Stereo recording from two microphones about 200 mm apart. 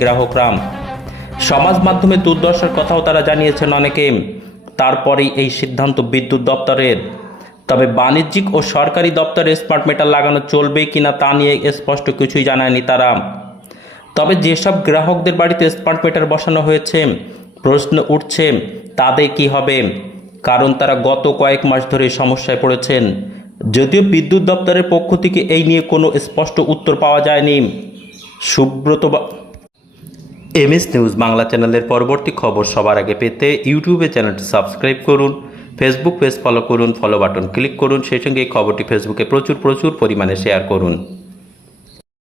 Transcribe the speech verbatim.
গ্রাহকরা। সমাজ মাধ্যমে দুর্দশার কথাও তারা জানিয়েছেন অনেকে। তারপরেই এই সিদ্ধান্ত বিদ্যুৎ দপ্তরের। তবে বাণিজ্যিক ও সরকারি দপ্তরে স্মার্ট মিটার লাগানো চলবে কিনা তা নিয়ে স্পষ্ট কিছুই জানায়নি তারা। তবে যেসব গ্রাহকদের বাড়িতে স্মার্ট মিটার বসানো হয়েছে, প্রশ্ন উঠছে তাদের কি হবে, কারণ তারা গত কয়েক মাস ধরে সমস্যায় পড়েছেন। যদিও বিদ্যুৎ দপ্তরের পক্ষ থেকে এই নিয়ে কোনো স্পষ্ট উত্তর পাওয়া যায়নি। সুব্রত এমএস নিউজ বাংলা চ্যানেলের পরবর্তী খবর সবার আগে পেতে ইউটিউবে চ্যানেলটি সাবস্ক্রাইব করুন, ফেসবুক পেজ ফলো করুন, ফলো বাটন ক্লিক করুন, সেই সঙ্গে এই খবরটি ফেসবুকে প্রচুর প্রচুর পরিমাণে শেয়ার করুন।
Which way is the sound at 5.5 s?
60° left (ahead or behind).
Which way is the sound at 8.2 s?
65° left (ahead or behind).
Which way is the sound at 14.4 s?
60° left (ahead or behind).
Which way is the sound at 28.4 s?
60° left (ahead or behind).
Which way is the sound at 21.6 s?
60° left (ahead or behind).